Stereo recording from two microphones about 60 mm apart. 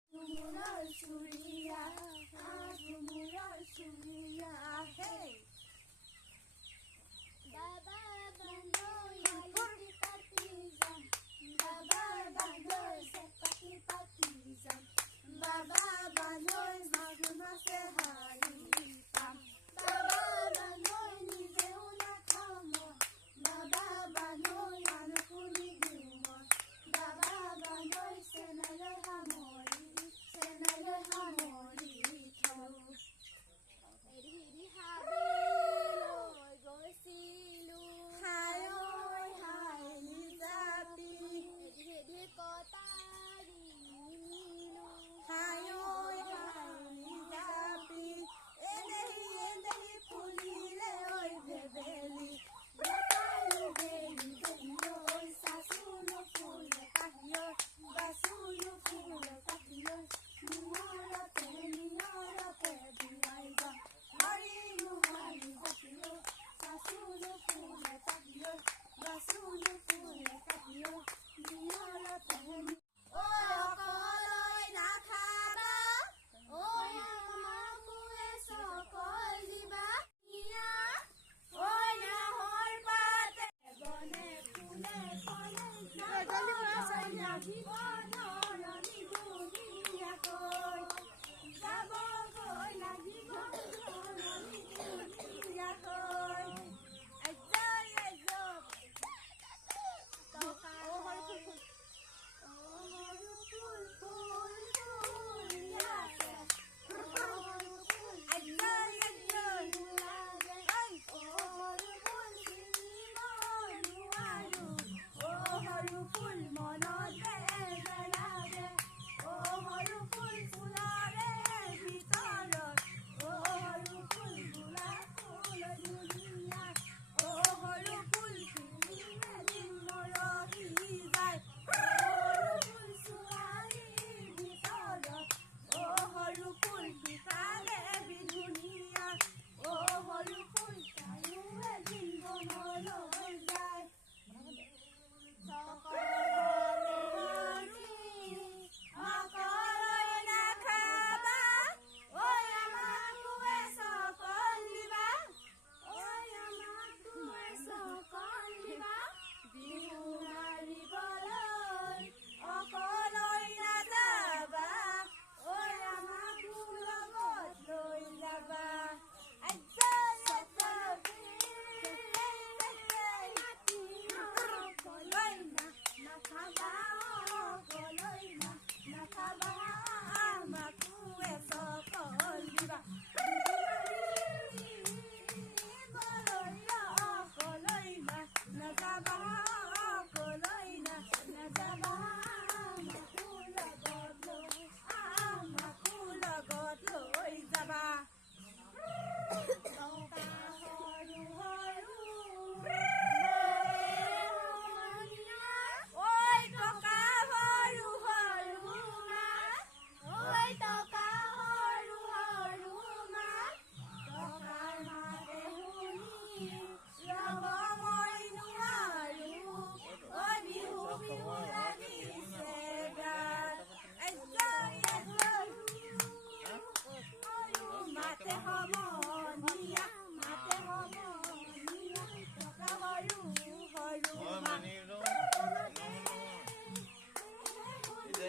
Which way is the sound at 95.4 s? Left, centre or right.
Left.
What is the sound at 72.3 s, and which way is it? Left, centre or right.
Clapping, left.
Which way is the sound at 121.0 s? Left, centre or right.
Left.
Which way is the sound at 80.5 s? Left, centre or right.
Left.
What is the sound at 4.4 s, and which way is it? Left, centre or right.
Child singing, left.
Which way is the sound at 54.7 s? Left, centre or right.
Left.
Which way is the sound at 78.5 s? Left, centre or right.
Left.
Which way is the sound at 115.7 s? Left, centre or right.
Left.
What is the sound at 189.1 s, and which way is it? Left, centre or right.
Hands, left.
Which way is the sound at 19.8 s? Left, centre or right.
Left.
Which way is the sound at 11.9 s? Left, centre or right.
Left.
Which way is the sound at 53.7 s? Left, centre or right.
Left.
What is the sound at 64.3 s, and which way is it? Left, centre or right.
Hands, left.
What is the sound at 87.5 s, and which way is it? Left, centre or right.
Child singing, left.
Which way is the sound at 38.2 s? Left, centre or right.
Left.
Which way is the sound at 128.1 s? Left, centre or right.
Centre.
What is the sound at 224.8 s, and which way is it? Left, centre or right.
Clapping, centre.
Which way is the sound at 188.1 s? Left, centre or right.
Centre.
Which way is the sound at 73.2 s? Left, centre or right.
Left.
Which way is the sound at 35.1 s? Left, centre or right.
Left.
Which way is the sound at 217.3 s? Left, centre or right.
Left.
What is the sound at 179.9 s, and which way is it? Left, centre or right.
Child singing, left.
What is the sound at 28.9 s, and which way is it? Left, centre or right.
Clapping, left.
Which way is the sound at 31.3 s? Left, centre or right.
Left.